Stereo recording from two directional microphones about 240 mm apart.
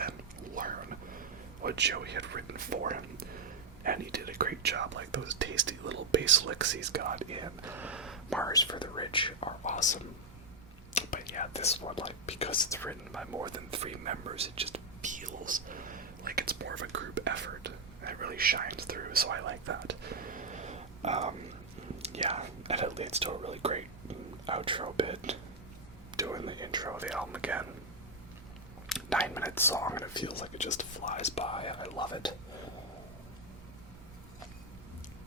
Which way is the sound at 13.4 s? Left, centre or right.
Right.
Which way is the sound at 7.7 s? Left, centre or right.
Centre.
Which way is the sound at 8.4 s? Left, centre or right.
Centre.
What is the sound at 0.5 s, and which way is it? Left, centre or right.
Whispering, right.